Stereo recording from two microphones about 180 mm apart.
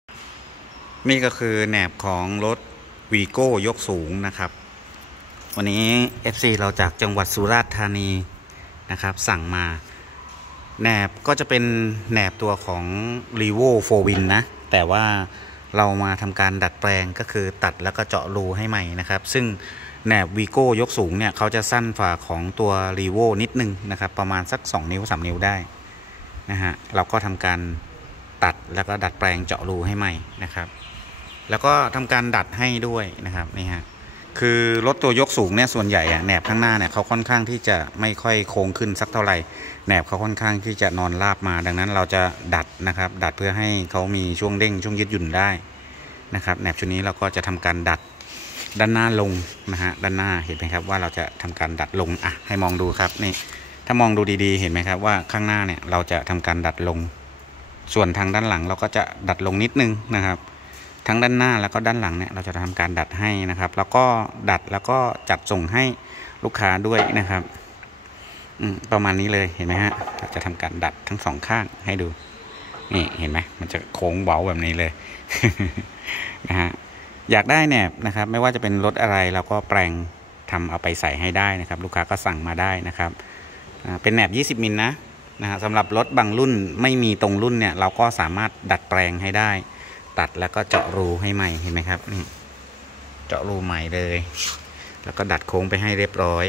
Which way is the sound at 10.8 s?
10° right (ahead or behind).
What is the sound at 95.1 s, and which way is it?
A man's voice, 10° right (ahead or behind).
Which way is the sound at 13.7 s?
20° right (ahead or behind).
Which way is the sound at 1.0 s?
5° right (ahead or behind).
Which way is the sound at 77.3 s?
15° right (ahead or behind).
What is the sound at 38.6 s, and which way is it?
Speech, 20° right (ahead or behind).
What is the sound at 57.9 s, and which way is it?
A man's voice, 5° right (ahead or behind).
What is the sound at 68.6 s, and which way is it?
A man's voice, 20° right (ahead or behind).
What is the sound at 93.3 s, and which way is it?
Speech, 5° right (ahead or behind).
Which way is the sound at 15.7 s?
20° right (ahead or behind).